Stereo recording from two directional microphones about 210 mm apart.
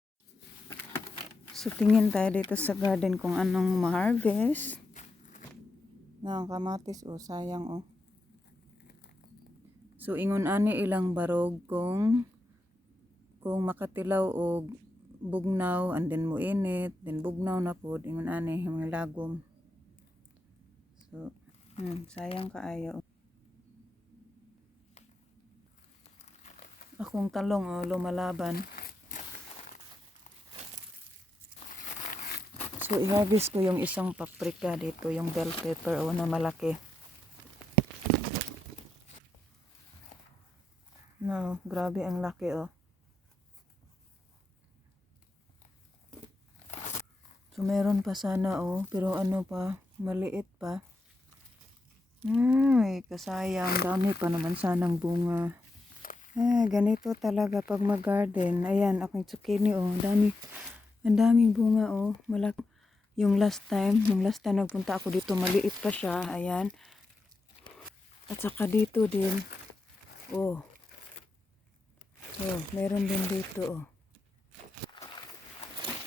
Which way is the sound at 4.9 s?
35° left (ahead or behind).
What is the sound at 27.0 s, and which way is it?
Speech, 5° right (ahead or behind).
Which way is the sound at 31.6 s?
40° left (ahead or behind).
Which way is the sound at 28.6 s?
45° left (ahead or behind).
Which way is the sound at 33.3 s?
10° right (ahead or behind).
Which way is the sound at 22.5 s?
5° left (ahead or behind).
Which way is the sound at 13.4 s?
10° right (ahead or behind).